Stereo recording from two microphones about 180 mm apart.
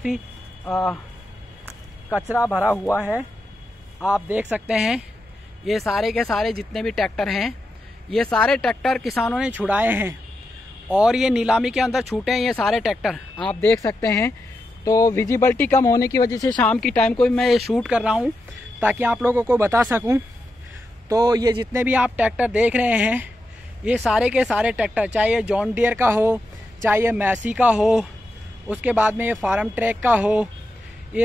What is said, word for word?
काफ़ी कचरा भरा हुआ है। आप देख सकते हैं ये सारे के सारे जितने भी ट्रैक्टर हैं, ये सारे ट्रैक्टर किसानों ने छुड़ाए हैं और ये नीलामी के अंदर छूटे हैं ये सारे ट्रैक्टर, आप देख सकते हैं। तो विजिबिलिटी कम होने की वजह से शाम की टाइम को भी मैं ये शूट कर रहा हूँ ताकि आप लोगों को बता सकूँ। तो ये जितने भी आप ट्रैक्टर देख रहे हैं, ये सारे के सारे ट्रैक्टर, चाहे ये जॉन डियर का हो, चाहे ये मैसी का हो, उसके बाद में ये फार्म ट्रैक का हो,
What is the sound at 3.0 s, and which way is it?
Speech, 5° right (ahead or behind).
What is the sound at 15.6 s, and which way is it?
Speech, 15° left (ahead or behind).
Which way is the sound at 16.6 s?
5° left (ahead or behind).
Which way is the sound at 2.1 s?
5° right (ahead or behind).